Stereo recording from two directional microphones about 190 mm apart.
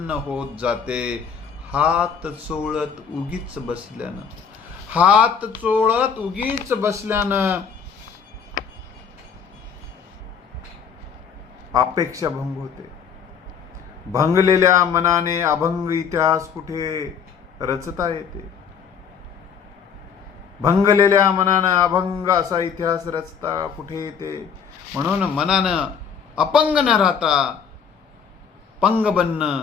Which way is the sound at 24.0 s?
15° right (ahead or behind).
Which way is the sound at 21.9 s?
20° right (ahead or behind).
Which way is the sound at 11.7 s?
15° right (ahead or behind).